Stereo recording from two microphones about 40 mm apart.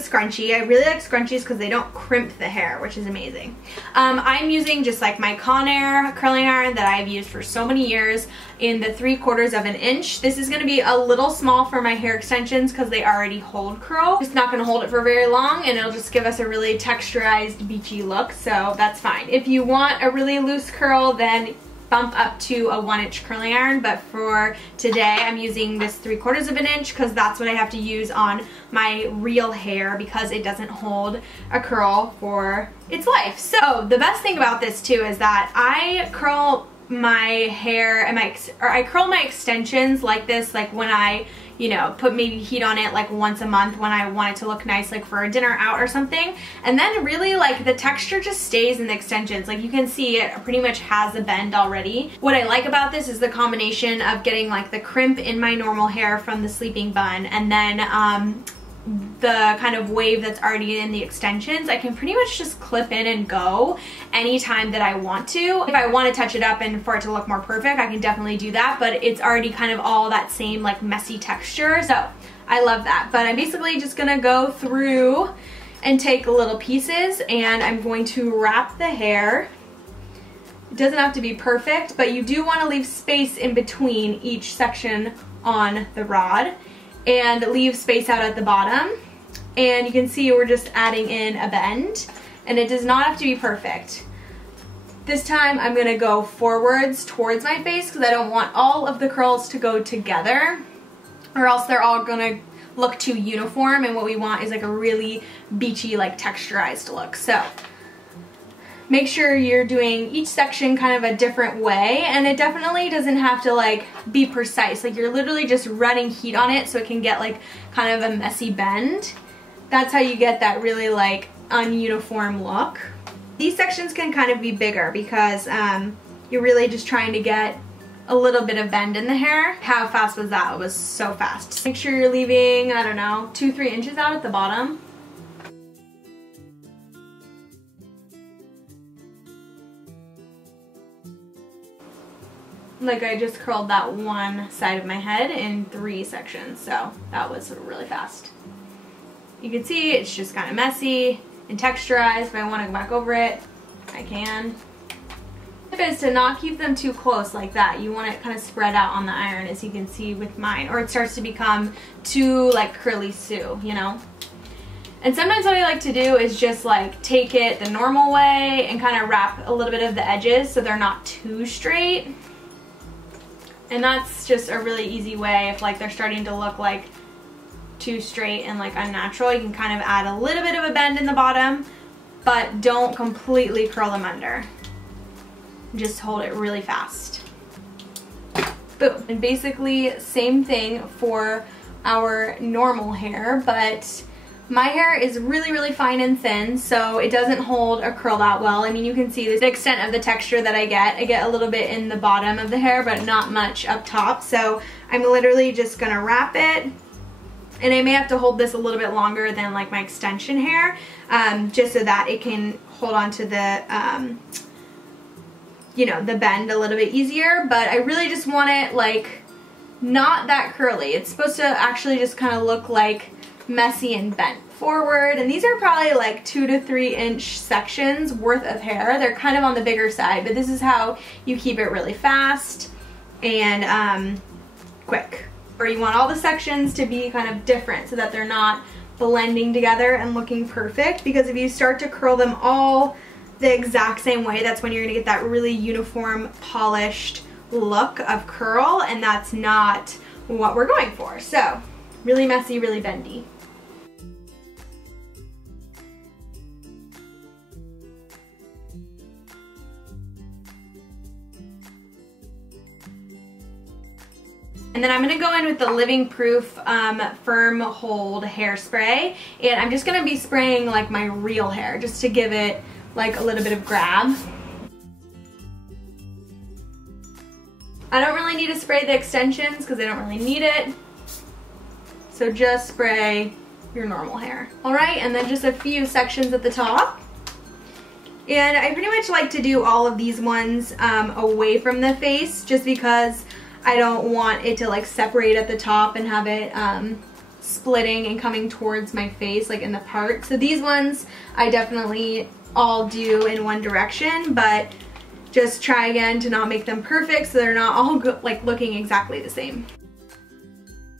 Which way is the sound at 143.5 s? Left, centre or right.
Centre.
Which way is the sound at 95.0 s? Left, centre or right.
Centre.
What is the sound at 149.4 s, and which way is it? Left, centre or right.
A woman's voice, centre.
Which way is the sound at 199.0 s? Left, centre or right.
Centre.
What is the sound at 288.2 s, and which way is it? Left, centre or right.
Speech, centre.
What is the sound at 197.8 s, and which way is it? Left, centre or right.
A woman's voice, centre.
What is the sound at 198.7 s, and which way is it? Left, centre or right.
A woman's voice, centre.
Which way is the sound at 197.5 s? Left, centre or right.
Left.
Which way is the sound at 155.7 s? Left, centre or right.
Centre.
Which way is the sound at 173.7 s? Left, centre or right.
Centre.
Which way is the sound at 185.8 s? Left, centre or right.
Centre.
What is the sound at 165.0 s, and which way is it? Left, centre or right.
A woman's voice, centre.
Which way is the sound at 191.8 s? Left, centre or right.
Centre.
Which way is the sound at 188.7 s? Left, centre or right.
Centre.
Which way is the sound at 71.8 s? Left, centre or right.
Centre.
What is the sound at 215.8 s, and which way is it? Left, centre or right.
A woman's voice, centre.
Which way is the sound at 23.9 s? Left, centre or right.
Centre.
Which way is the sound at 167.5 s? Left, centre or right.
Centre.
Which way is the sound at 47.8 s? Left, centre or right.
Centre.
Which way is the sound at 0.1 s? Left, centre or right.
Centre.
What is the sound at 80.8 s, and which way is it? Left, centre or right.
A woman's voice, centre.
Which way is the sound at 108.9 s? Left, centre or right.
Centre.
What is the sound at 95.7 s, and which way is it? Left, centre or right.
A woman's voice, centre.